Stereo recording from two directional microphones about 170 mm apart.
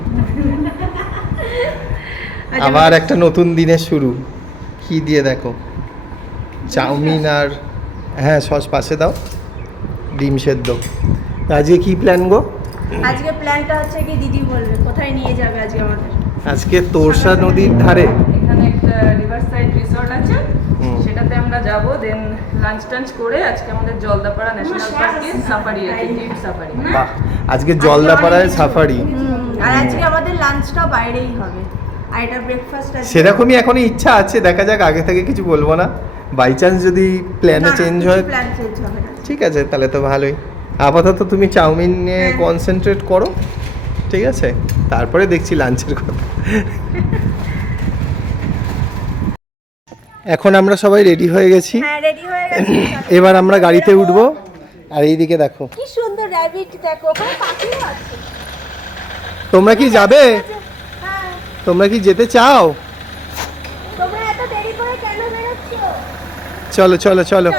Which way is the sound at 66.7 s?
Centre (ahead or behind).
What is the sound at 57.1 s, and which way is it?
Speech, 55° left (ahead or behind).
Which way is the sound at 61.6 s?
Centre (ahead or behind).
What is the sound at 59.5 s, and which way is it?
Speech, centre (ahead or behind).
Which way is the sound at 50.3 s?
Centre (ahead or behind).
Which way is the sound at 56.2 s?
30° left (ahead or behind).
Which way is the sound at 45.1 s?
Centre (ahead or behind).